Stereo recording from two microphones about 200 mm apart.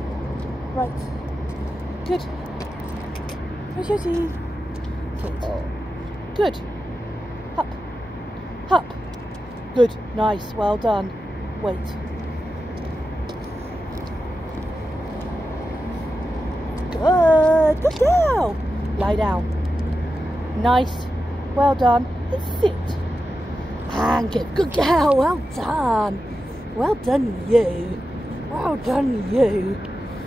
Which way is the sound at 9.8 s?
25° right (ahead or behind).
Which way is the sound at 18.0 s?
10° left (ahead or behind).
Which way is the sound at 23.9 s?
Centre (ahead or behind).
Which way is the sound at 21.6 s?
20° right (ahead or behind).